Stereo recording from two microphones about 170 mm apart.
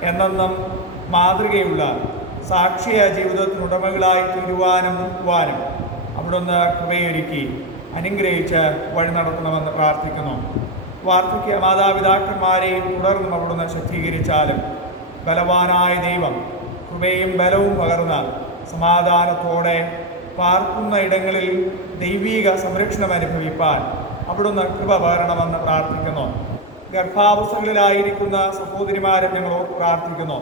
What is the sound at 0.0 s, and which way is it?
A man's voice, 40° left (ahead or behind).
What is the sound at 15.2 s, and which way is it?
A man's voice, 40° left (ahead or behind).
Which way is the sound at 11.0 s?
40° left (ahead or behind).